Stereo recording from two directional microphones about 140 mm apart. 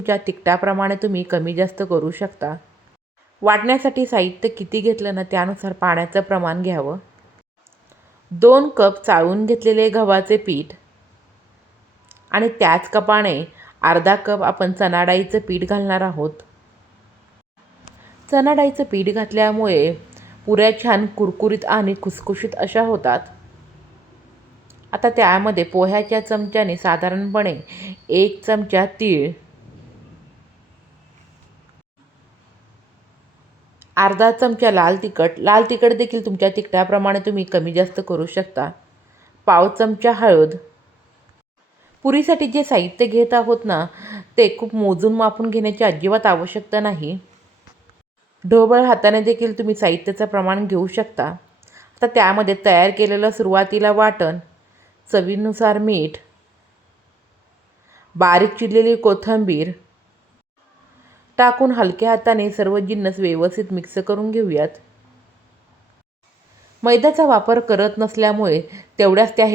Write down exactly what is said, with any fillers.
तुमच्या तिखटाप्रमाणे तुम्ही कमी जास्त करू शकता। वाटण्यासाठी साहित्य किती घेतलं ना त्यानुसार पाण्याचं प्रमाण घ्यावं। दोन कप चाळून घेतलेले गव्हाचे पीठ आणि त्याच कपाने अर्धा कप आपण चणा डाळीचं पीठ घालणार आहोत। चणा डाळीचं पीठ घातल्यामुळे पुऱ्या छान कुरकुरीत आणि खुसखुशीत अशा होतात। आता त्यामध्ये पोह्याच्या चमच्याने साधारणपणे एक चमचा तीळ, अर्धा चमचा लाल तिखट, लाल तिखट देखील तुमच्या तिखटाप्रमाणे तुम्ही कमी जास्त करू शकता, पाव चमचा हळद। पुरीसाठी जे साहित्य घेत आहोत ना ते खूप मोजून मापून घेण्याची अजिबात आवश्यकता नाही। ढोबळ हाताने देखील तुम्ही साहित्याचं प्रमाण घेऊ शकता। आता त्यामध्ये तयार केलेलं सुरुवातीला वाटण, चवीनुसार मीठ, बारीक चिरलेली कोथिंबीर टाकून हलक्या हाताने सर्व जिन्नस व्यवस्थित मिक्स करून घेऊयात। मैद्याचा वापर करत नसल्यामुळे तेवढ्याच त्या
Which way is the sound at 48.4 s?
20° right (ahead or behind).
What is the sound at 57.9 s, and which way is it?
A woman's voice, 20° right (ahead or behind).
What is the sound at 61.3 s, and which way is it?
A woman's voice, 20° right (ahead or behind).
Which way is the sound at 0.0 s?
15° right (ahead or behind).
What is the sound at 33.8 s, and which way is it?
A woman's voice, 15° right (ahead or behind).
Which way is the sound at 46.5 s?
15° right (ahead or behind).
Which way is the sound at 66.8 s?
20° right (ahead or behind).